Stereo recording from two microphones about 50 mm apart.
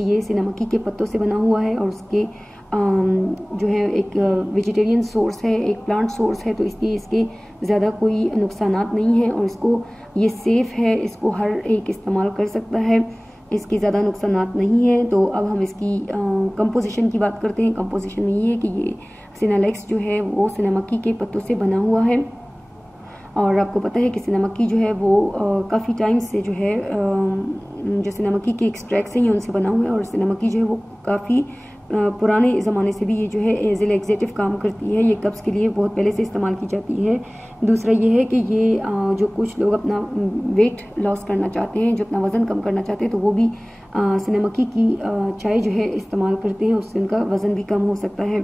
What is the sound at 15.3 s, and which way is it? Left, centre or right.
A woman's voice, centre.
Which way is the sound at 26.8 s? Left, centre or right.
Centre.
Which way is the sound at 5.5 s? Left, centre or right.
Centre.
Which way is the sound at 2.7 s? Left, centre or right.
Left.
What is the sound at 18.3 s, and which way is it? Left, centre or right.
A woman's voice, left.